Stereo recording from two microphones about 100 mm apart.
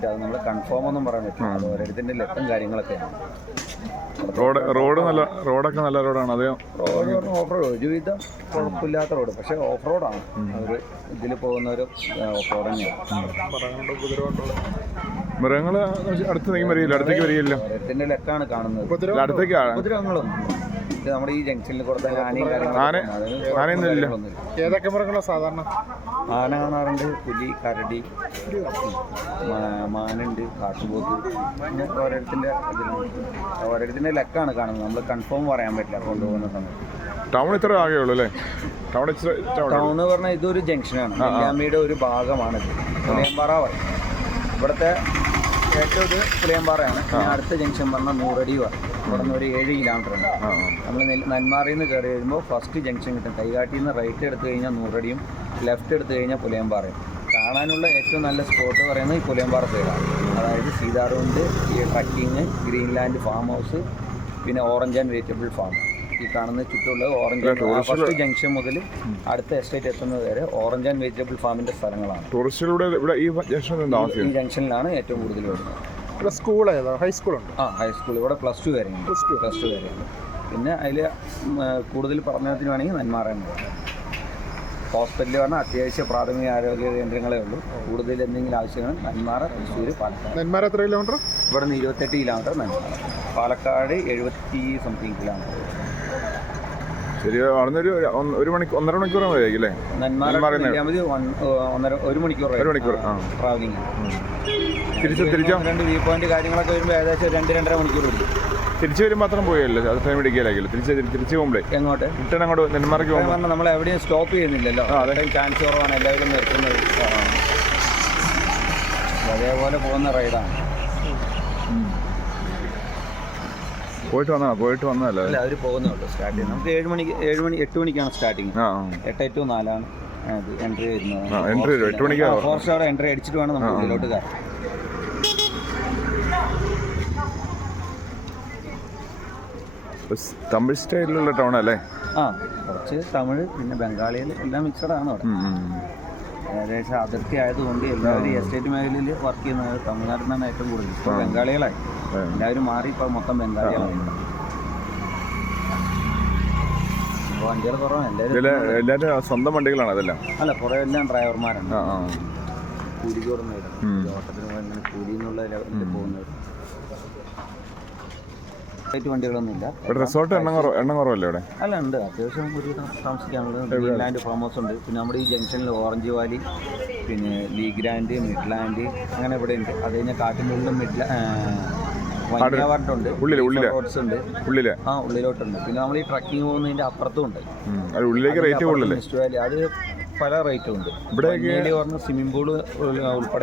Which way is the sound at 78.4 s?
40° left (ahead or behind).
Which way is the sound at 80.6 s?
45° left (ahead or behind).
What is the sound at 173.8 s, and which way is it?
Speech, 40° left (ahead or behind).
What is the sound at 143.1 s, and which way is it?
Speech, 30° left (ahead or behind).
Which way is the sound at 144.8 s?
30° left (ahead or behind).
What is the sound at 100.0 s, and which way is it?
Speech, 40° left (ahead or behind).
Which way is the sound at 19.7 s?
40° left (ahead or behind).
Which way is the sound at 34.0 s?
30° left (ahead or behind).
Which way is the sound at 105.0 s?
15° left (ahead or behind).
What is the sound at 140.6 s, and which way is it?
Speech, 20° left (ahead or behind).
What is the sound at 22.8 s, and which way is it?
Speech, 15° left (ahead or behind).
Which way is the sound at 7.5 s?
40° left (ahead or behind).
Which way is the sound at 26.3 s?
35° left (ahead or behind).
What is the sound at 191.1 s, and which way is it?
Speech, 15° left (ahead or behind).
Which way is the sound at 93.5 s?
15° left (ahead or behind).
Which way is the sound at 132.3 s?
55° left (ahead or behind).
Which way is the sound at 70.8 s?
50° left (ahead or behind).